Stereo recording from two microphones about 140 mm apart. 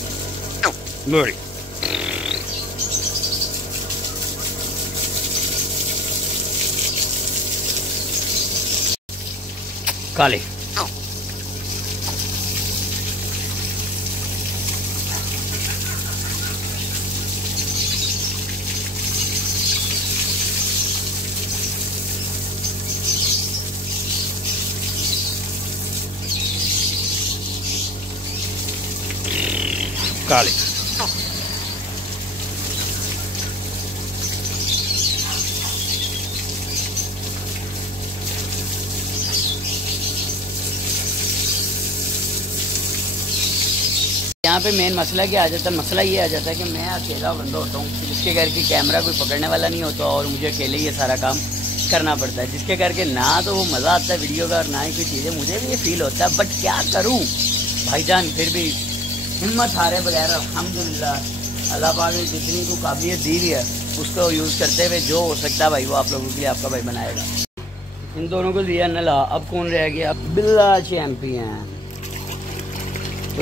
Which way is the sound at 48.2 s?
15° right (ahead or behind).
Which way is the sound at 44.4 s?
10° right (ahead or behind).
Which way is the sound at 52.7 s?
5° right (ahead or behind).